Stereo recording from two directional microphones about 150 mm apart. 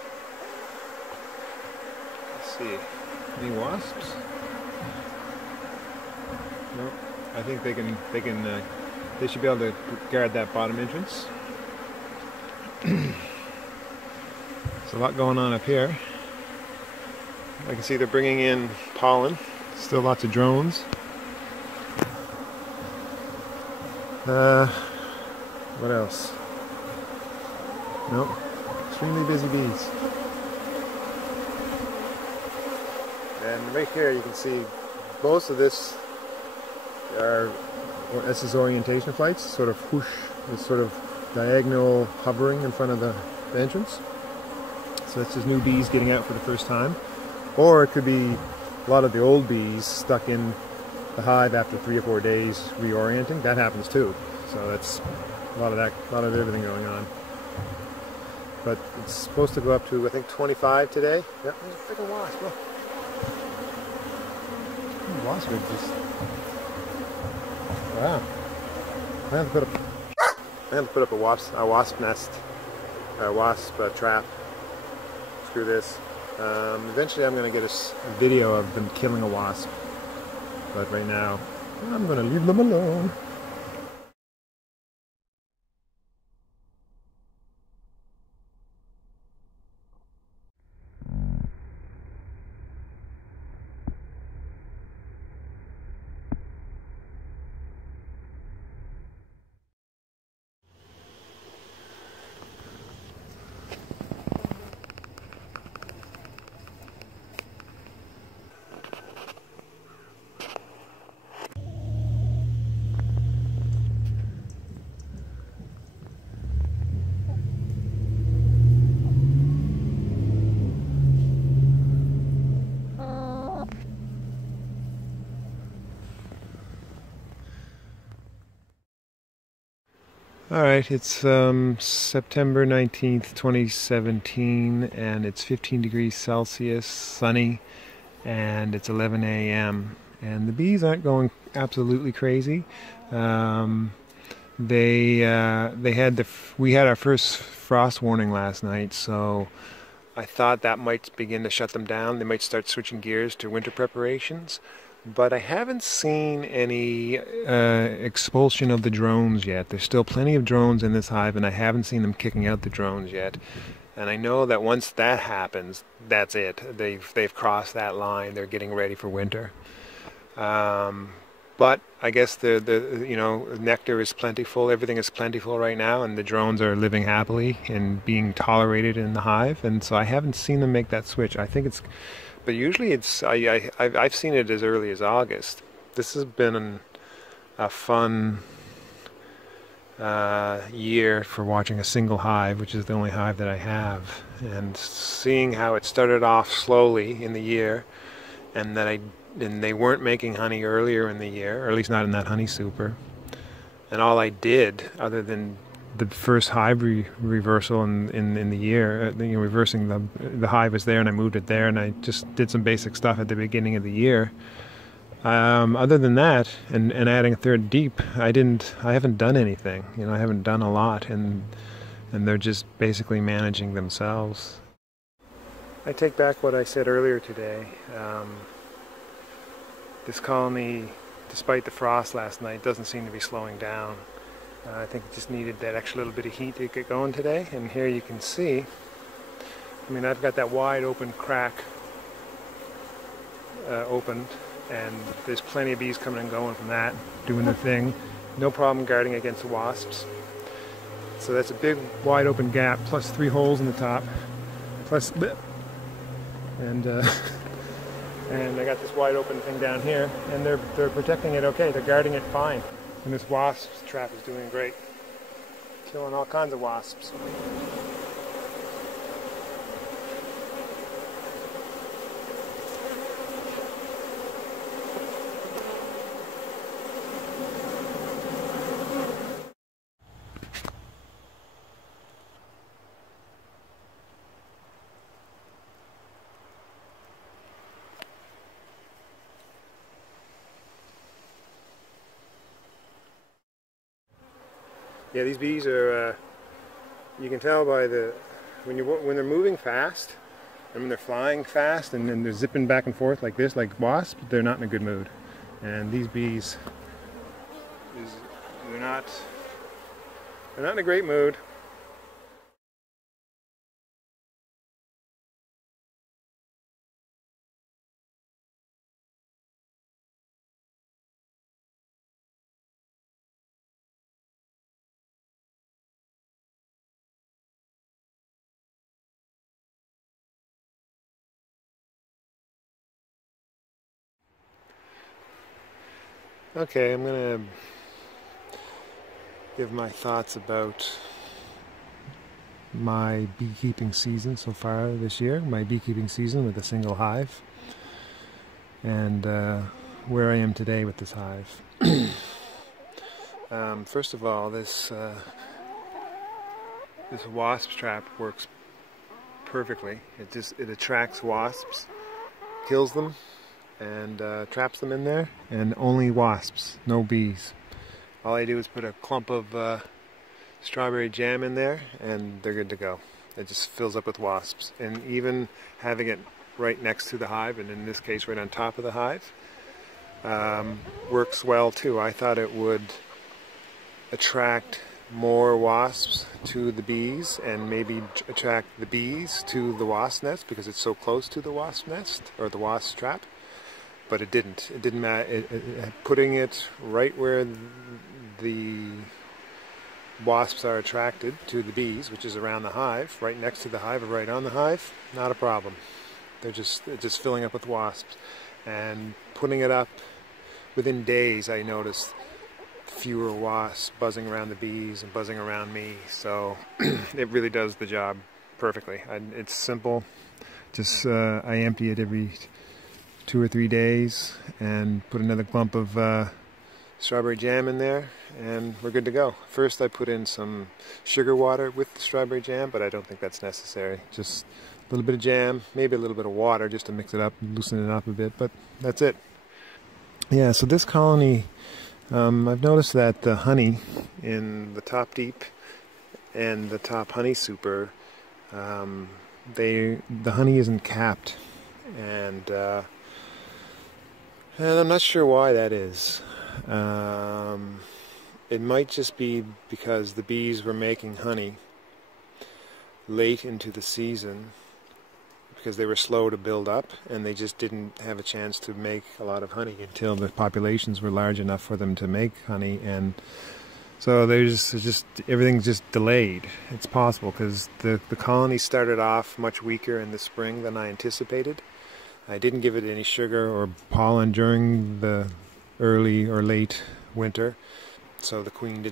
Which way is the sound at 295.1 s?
10° left (ahead or behind).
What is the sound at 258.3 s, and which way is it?
Speech, 10° left (ahead or behind).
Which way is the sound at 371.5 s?
25° right (ahead or behind).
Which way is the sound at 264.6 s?
10° left (ahead or behind).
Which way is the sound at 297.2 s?
15° left (ahead or behind).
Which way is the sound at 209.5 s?
Centre (ahead or behind).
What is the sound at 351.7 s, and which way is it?
Throat clearing, 45° right (ahead or behind).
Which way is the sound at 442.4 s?
30° right (ahead or behind).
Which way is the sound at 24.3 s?
30° left (ahead or behind).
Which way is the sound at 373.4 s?
30° right (ahead or behind).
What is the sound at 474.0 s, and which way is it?
Speech, 20° right (ahead or behind).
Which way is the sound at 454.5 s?
40° right (ahead or behind).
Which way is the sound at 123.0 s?
10° right (ahead or behind).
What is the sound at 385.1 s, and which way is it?
Speech, 30° right (ahead or behind).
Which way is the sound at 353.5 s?
30° right (ahead or behind).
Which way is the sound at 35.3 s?
30° left (ahead or behind).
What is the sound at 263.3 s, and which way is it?
Bee, 5° left (ahead or behind).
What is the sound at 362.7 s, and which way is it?
Speech, 30° right (ahead or behind).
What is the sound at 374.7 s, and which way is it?
Speech, 20° right (ahead or behind).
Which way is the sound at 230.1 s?
5° right (ahead or behind).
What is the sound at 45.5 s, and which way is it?
Speech, 35° left (ahead or behind).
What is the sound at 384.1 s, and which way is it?
Speech, 30° right (ahead or behind).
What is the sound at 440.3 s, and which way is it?
Speech, 50° right (ahead or behind).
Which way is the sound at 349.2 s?
30° right (ahead or behind).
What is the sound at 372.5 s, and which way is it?
Speech, 25° right (ahead or behind).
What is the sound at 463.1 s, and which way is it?
Speech, 40° right (ahead or behind).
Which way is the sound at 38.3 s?
25° left (ahead or behind).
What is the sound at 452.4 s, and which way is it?
Speech, 40° right (ahead or behind).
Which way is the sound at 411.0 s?
25° right (ahead or behind).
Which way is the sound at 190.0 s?
5° left (ahead or behind).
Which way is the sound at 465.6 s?
40° right (ahead or behind).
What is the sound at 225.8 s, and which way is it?
Speech, 20° left (ahead or behind).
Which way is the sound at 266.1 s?
30° left (ahead or behind).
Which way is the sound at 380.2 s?
15° right (ahead or behind).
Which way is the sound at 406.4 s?
35° right (ahead or behind).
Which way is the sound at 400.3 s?
35° right (ahead or behind).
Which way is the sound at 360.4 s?
20° right (ahead or behind).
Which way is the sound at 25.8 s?
30° left (ahead or behind).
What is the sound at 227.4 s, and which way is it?
Speech, 10° right (ahead or behind).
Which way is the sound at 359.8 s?
10° right (ahead or behind).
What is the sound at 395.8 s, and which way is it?
Speech, 25° right (ahead or behind).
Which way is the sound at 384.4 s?
20° right (ahead or behind).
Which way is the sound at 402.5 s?
25° right (ahead or behind).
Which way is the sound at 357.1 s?
10° right (ahead or behind).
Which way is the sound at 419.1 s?
10° right (ahead or behind).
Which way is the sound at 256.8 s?
30° left (ahead or behind).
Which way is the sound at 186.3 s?
Centre (ahead or behind).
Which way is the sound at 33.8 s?
20° left (ahead or behind).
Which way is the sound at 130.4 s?
Centre (ahead or behind).